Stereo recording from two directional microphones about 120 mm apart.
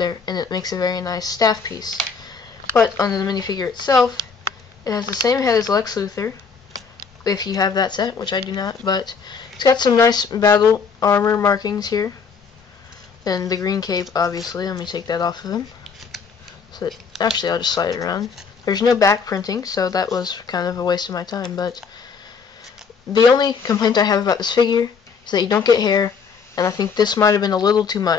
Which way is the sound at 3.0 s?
30° left (ahead or behind).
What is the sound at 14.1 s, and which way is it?
Speech, 30° left (ahead or behind).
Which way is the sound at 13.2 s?
30° left (ahead or behind).